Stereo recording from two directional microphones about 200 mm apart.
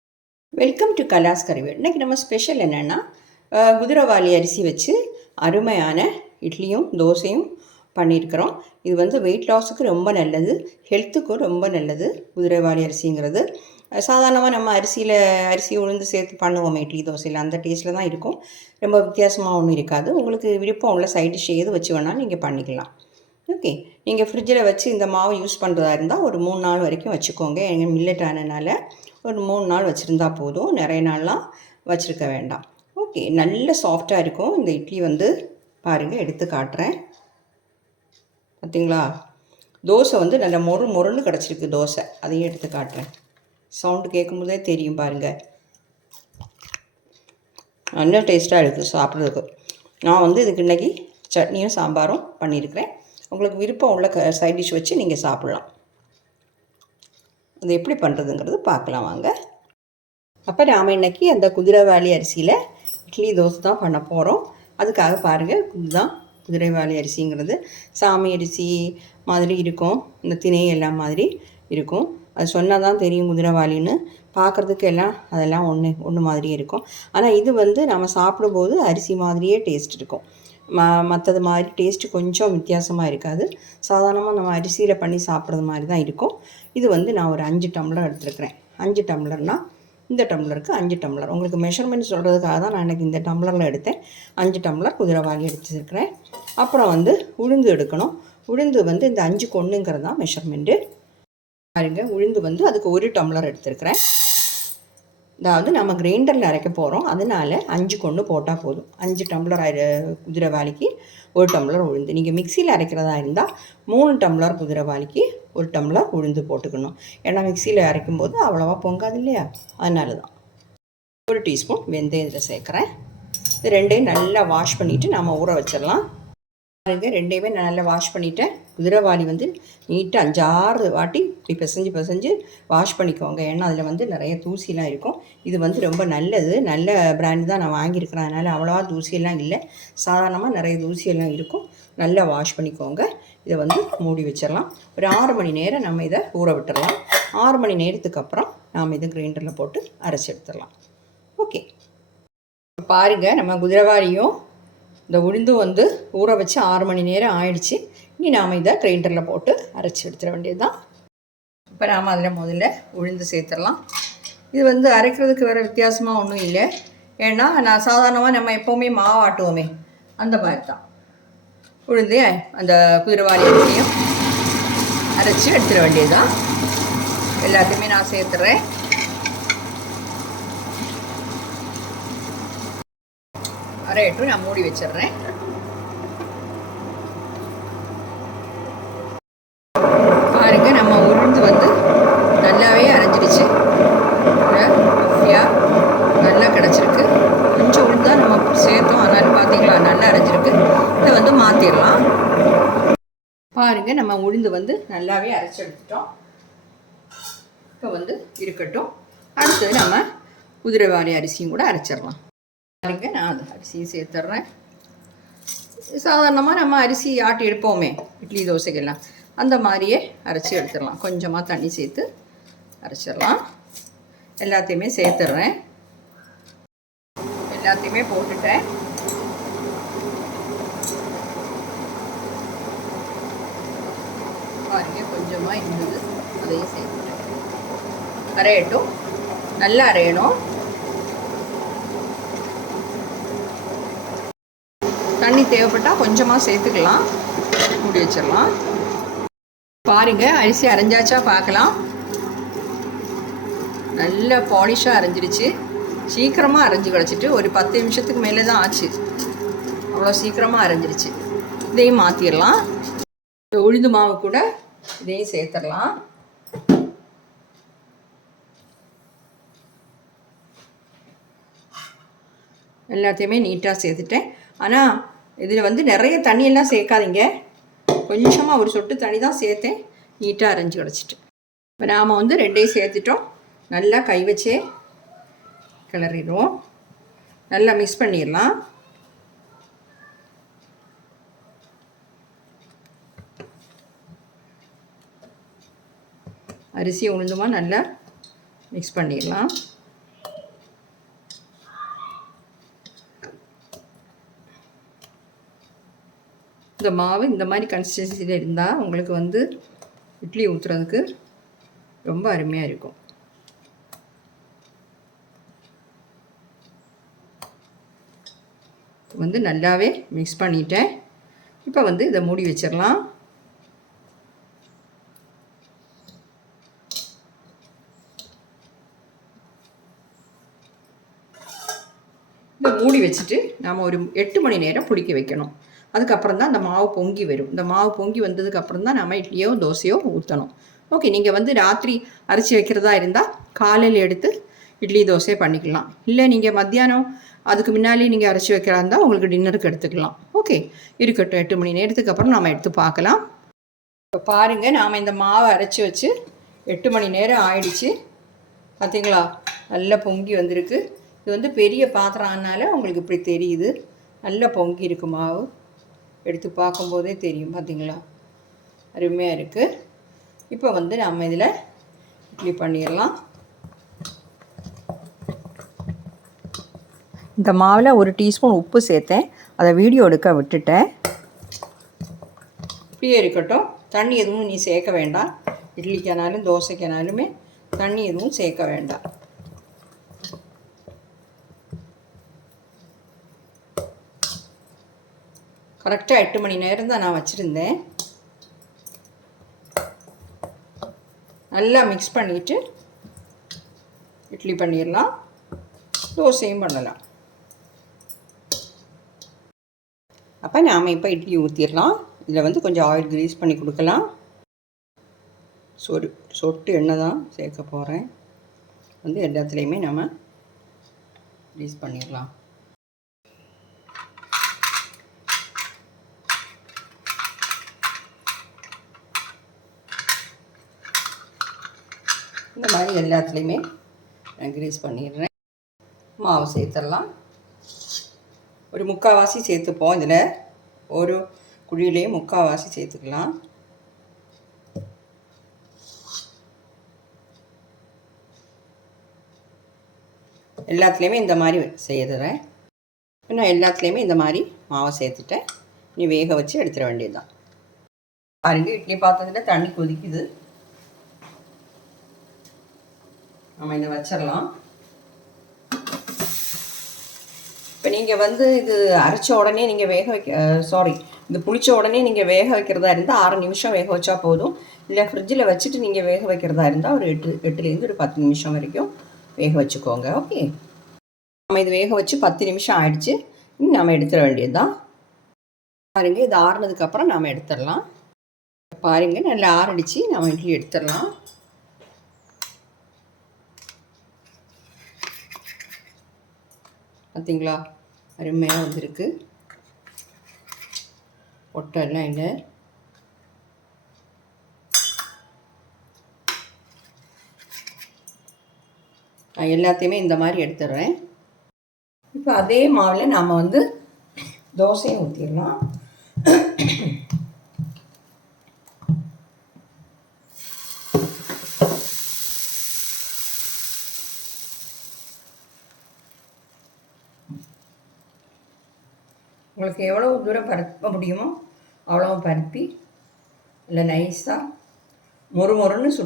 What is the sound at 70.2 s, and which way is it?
Speech, 40° right (ahead or behind).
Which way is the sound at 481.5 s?
30° left (ahead or behind).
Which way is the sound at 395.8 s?
50° right (ahead or behind).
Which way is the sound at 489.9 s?
30° right (ahead or behind).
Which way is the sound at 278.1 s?
40° right (ahead or behind).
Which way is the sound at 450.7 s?
40° right (ahead or behind).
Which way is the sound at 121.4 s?
40° right (ahead or behind).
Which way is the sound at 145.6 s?
40° right (ahead or behind).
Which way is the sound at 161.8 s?
45° right (ahead or behind).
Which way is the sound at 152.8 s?
40° right (ahead or behind).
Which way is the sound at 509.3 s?
40° right (ahead or behind).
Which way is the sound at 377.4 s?
5° right (ahead or behind).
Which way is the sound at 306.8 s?
45° right (ahead or behind).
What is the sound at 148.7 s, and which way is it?
Speech, 45° right (ahead or behind).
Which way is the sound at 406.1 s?
50° right (ahead or behind).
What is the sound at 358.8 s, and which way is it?
A woman's voice, 45° right (ahead or behind).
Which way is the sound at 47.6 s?
35° right (ahead or behind).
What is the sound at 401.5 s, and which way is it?
Speech, 50° right (ahead or behind).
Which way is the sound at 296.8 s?
45° right (ahead or behind).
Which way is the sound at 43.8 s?
40° right (ahead or behind).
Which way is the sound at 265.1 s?
25° right (ahead or behind).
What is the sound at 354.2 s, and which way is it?
A woman's voice, 45° right (ahead or behind).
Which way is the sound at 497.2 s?
40° right (ahead or behind).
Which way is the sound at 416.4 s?
35° right (ahead or behind).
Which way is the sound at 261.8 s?
55° right (ahead or behind).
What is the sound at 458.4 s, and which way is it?
A woman's voice, 15° left (ahead or behind).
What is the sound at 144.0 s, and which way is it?
Speech, 40° right (ahead or behind).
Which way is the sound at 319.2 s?
50° right (ahead or behind).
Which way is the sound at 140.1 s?
50° right (ahead or behind).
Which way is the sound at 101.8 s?
45° right (ahead or behind).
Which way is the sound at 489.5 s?
35° right (ahead or behind).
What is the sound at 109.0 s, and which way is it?
A woman's voice, 50° right (ahead or behind).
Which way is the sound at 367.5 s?
45° right (ahead or behind).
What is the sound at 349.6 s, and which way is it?
Speech, 55° right (ahead or behind).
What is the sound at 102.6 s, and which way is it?
A woman's voice, 30° right (ahead or behind).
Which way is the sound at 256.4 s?
50° right (ahead or behind).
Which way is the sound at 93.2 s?
40° right (ahead or behind).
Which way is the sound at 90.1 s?
40° right (ahead or behind).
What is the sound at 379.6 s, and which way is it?
A woman's voice, 10° right (ahead or behind).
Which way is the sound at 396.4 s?
50° right (ahead or behind).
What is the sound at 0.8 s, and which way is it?
Speech, 35° right (ahead or behind).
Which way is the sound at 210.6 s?
45° right (ahead or behind).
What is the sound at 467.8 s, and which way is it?
Speech, 30° left (ahead or behind).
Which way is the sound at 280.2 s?
55° right (ahead or behind).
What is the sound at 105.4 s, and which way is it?
A woman's voice, 45° right (ahead or behind).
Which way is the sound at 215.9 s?
55° right (ahead or behind).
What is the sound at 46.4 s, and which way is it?
Chewing, 30° right (ahead or behind).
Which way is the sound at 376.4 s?
10° left (ahead or behind).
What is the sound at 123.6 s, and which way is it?
Speech, 40° right (ahead or behind).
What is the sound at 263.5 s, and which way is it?
A woman's voice, 55° right (ahead or behind).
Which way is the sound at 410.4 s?
35° right (ahead or behind).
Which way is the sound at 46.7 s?
30° right (ahead or behind).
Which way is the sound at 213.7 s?
50° right (ahead or behind).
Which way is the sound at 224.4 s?
50° right (ahead or behind).